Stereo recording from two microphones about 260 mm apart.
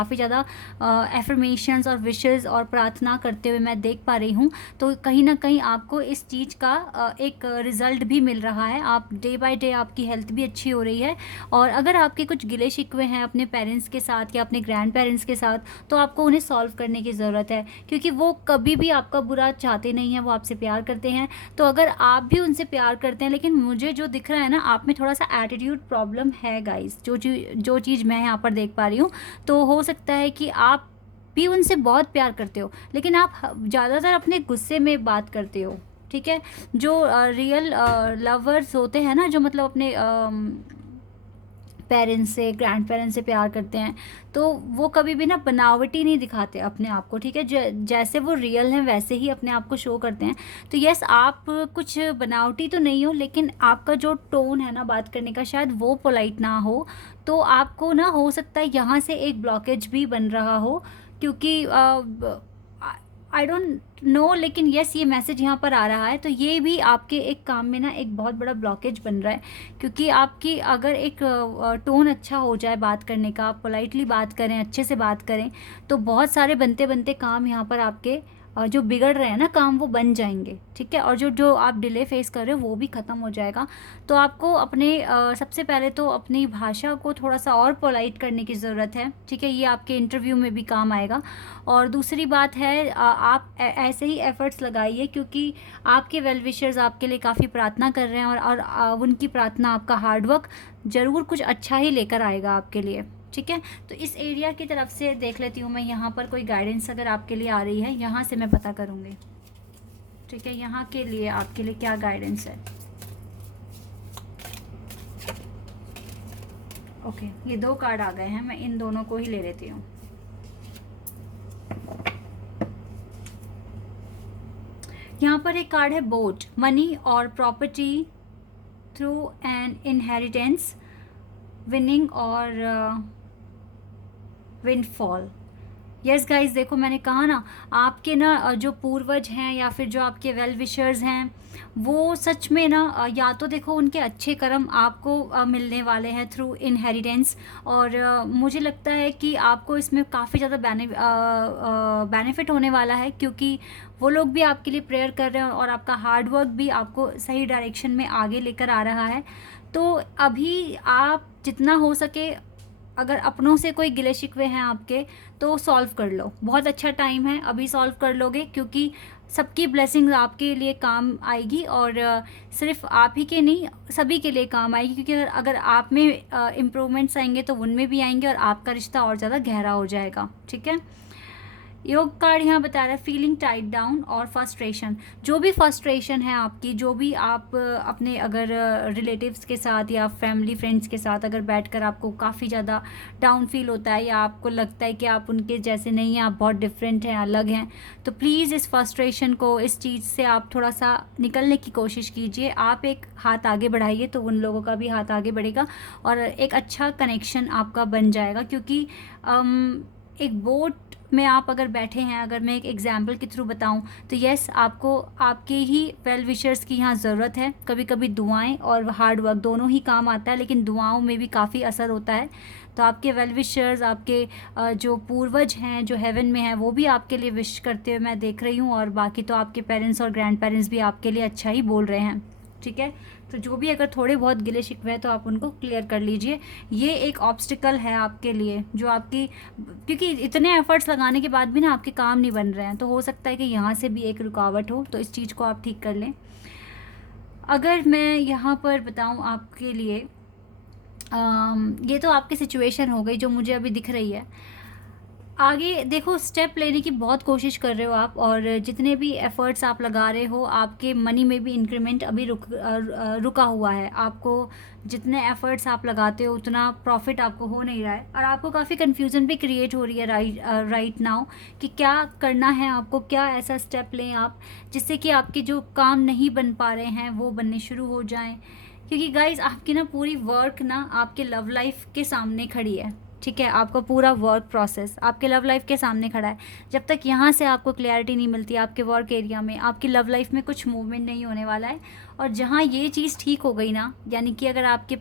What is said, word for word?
काफ़ी ज़्यादा एफर्मेशंस और विशेस और प्रार्थना करते हुए मैं देख पा रही हूँ। तो कहीं ना कहीं आपको इस चीज़ का एक रिज़ल्ट भी मिल रहा है। आप डे बाय डे आपकी हेल्थ भी अच्छी हो रही है। और अगर आपके कुछ गिले शिकवे हैं अपने पेरेंट्स के साथ या अपने ग्रैंड पेरेंट्स के साथ, तो आपको उन्हें सॉल्व करने की ज़रूरत है, क्योंकि वो कभी भी आपका बुरा चाहते नहीं हैं, वो आपसे प्यार करते हैं। तो अगर आप भी उनसे प्यार करते हैं, लेकिन मुझे जो दिख रहा है ना, आप में थोड़ा सा एटीट्यूड प्रॉब्लम है गाइस, जो जो चीज़ मैं यहाँ पर देख पा रही हूँ। तो हो सकता है कि आप भी उनसे बहुत प्यार करते हो, लेकिन आप ज़्यादातर अपने गुस्से में बात करते हो, ठीक है। जो रियल लवर्स होते हैं ना, जो मतलब अपने पेरेंट्स से, ग्रैंड पेरेंट्स से प्यार करते हैं, तो वो कभी भी ना बनावटी नहीं दिखाते अपने आप को, ठीक है। जैसे वो रियल हैं वैसे ही अपने आप को शो करते हैं। तो यस, आप कुछ बनावटी तो नहीं हो, लेकिन आपका जो टोन है ना बात करने का, शायद वो पोलाइट ना हो। तो आपको ना हो सकता है यहाँ से एक ब्लॉकेज भी बन रहा हो, क्योंकि आई डोंट नो, लेकिन यस ये मैसेज यहाँ पर आ रहा है। तो ये भी आपके एक काम में ना एक बहुत बड़ा ब्लॉकेज बन रहा है, क्योंकि आपकी अगर एक टोन अच्छा हो जाए बात करने का, आप पोलाइटली बात करें, अच्छे से बात करें, तो बहुत सारे बनते बनते काम यहाँ पर आपके जो बिगड़ रहे हैं ना काम, वो बन जाएंगे, ठीक है। और जो जो आप डिले फेस कर रहे हो वो भी ख़त्म हो जाएगा। तो आपको अपने आ, सबसे पहले तो अपनी भाषा को थोड़ा सा और पोलाइट करने की ज़रूरत है, ठीक है। ये आपके इंटरव्यू में भी काम आएगा। और दूसरी बात है, आ, आप ऐसे ही एफ़र्ट्स लगाइए, क्योंकि आपके वेल विशर्स आपके लिए काफ़ी प्रार्थना कर रहे हैं, और, और आ, उनकी प्रार्थना, आपका हार्डवर्क ज़रूर कुछ अच्छा ही लेकर आएगा आपके लिए, ठीक है। तो इस एरिया की तरफ से देख लेती हूँ मैं, यहाँ पर कोई गाइडेंस अगर आपके लिए आ रही है, यहाँ से मैं पता करूँगी, ठीक है। यहाँ के लिए आपके लिए क्या गाइडेंस है? ओके, ये दो कार्ड आ गए हैं, मैं इन दोनों को ही ले लेती हूँ। यहाँ पर एक कार्ड है बोट, मनी और property through an inheritance, winning और विंडफॉल। यस गाइस, देखो मैंने कहा ना, आपके ना जो पूर्वज हैं या फिर जो आपके वेल विशर्स हैं, वो सच में ना या तो देखो उनके अच्छे कर्म आपको मिलने वाले हैं थ्रू इनहेरिटेंस, और मुझे लगता है कि आपको इसमें काफ़ी ज़्यादा बेनिफिट होने वाला है, क्योंकि वो लोग भी आपके लिए प्रेयर कर रहे हैं और आपका हार्डवर्क भी आपको सही डायरेक्शन में आगे लेकर आ रहा है। तो अभी आप जितना हो सके, अगर अपनों से कोई गिले शिकवे हैं आपके, तो सॉल्व कर लो। बहुत अच्छा टाइम है, अभी सॉल्व कर लोगे, क्योंकि सबकी ब्लेसिंग्स आपके लिए काम आएगी, और सिर्फ आप ही के नहीं, सभी के लिए काम आएगी। क्योंकि अगर अगर आप में इम्प्रूवमेंट्स आएंगे तो उनमें भी आएंगे, और आपका रिश्ता और ज़्यादा गहरा हो जाएगा, ठीक है। योग कार्ड यहाँ बता रहा है फीलिंग टाइट डाउन और फ्रस्ट्रेशन। जो भी फ्रस्ट्रेशन है आपकी, जो भी आप अपने अगर रिलेटिव्स के साथ या फैमिली फ्रेंड्स के साथ अगर बैठकर आपको काफ़ी ज़्यादा डाउन फील होता है, या आपको लगता है कि आप उनके जैसे नहीं हैं, आप बहुत डिफरेंट हैं, अलग हैं, तो प्लीज़ इस फ्रस्ट्रेशन को, इस चीज़ से आप थोड़ा सा निकलने की कोशिश कीजिए। आप एक हाथ आगे बढ़ाइए तो उन लोगों का भी हाथ आगे बढ़ेगा, और एक अच्छा कनेक्शन आपका बन जाएगा। क्योंकि एक बोट में आप अगर बैठे हैं, अगर मैं एक एग्जाम्पल के थ्रू बताऊं, तो यस आपको आपके ही वेल विशर्स की यहाँ ज़रूरत है। कभी कभी दुआएं और हार्ड वर्क दोनों ही काम आता है, लेकिन दुआओं में भी काफ़ी असर होता है। तो आपके वेल विशर्स, आपके जो पूर्वज हैं जो हेवन में हैं, वो भी आपके लिए विश करते हुए मैं देख रही हूँ, और बाकी तो आपके पेरेंट्स और ग्रैंड पेरेंट्स भी आपके लिए अच्छा ही बोल रहे हैं, ठीक है। तो जो भी अगर थोड़े बहुत गिले शिकवे हैं तो आप उनको क्लियर कर लीजिए। ये एक ऑब्स्टिकल है आपके लिए, जो आपकी, क्योंकि इतने एफर्ट्स लगाने के बाद भी ना आपके काम नहीं बन रहे हैं, तो हो सकता है कि यहाँ से भी एक रुकावट हो, तो इस चीज़ को आप ठीक कर लें। अगर मैं यहाँ पर बताऊँ आपके लिए, आ, ये तो आपकी सिचुएशन हो गई जो मुझे अभी दिख रही है। आगे देखो, स्टेप लेने की बहुत कोशिश कर रहे हो आप, और जितने भी एफ़र्ट्स आप लगा रहे हो, आपके मनी में भी इंक्रीमेंट अभी रुक रुका हुआ है। आपको जितने एफ़र्ट्स आप लगाते हो उतना प्रॉफिट आपको हो नहीं रहा है, और आपको काफ़ी कन्फ्यूज़न भी क्रिएट हो रही है राइट राइट नाउ कि क्या करना है आपको, क्या ऐसा स्टेप लें आप जिससे कि आपके जो काम नहीं बन पा रहे हैं वो बनने शुरू हो जाएं। क्योंकि गाइज़ आपकी ना पूरी वर्क ना आपके लव लाइफ के सामने खड़ी है, ठीक है। आपका पूरा वर्क प्रोसेस आपके लव लाइफ के सामने खड़ा है। जब तक यहाँ से आपको क्लैरिटी नहीं मिलती आपके वर्क एरिया में, आपकी लव लाइफ में कुछ मूवमेंट नहीं होने वाला है। और जहाँ ये चीज़ ठीक हो गई ना, यानी कि अगर आपके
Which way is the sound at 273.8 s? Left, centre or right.
Left.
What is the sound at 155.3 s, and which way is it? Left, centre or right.
Speech, left.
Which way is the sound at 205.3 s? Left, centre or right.
Left.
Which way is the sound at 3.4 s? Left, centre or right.
Left.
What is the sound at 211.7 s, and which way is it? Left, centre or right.
A woman's voice, left.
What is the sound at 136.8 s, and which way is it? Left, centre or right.
Speech, left.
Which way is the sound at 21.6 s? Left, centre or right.
Left.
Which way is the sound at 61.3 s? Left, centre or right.
Left.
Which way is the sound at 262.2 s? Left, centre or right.
Left.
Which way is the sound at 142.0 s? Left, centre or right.
Left.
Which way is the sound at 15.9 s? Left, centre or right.
Left.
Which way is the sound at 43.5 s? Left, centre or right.
Left.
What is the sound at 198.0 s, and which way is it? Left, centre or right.
A woman's voice, left.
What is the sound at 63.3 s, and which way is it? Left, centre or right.
A woman's voice, left.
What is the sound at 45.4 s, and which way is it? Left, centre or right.
A woman's voice, left.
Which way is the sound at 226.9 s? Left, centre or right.
Left.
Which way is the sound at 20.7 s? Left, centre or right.
Left.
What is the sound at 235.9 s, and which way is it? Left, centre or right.
Speech, left.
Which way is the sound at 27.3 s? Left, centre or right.
Left.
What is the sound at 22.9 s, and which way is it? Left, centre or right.
Speech, left.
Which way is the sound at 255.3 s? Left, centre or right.
Left.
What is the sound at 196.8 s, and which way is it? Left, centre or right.
A woman's voice, left.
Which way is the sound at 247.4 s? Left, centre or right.
Left.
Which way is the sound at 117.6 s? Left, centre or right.
Left.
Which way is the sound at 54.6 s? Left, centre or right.
Left.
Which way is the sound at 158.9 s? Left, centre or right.
Left.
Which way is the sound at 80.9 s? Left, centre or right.
Left.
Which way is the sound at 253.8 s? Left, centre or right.
Left.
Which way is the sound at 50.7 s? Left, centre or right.
Left.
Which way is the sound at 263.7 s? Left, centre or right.
Left.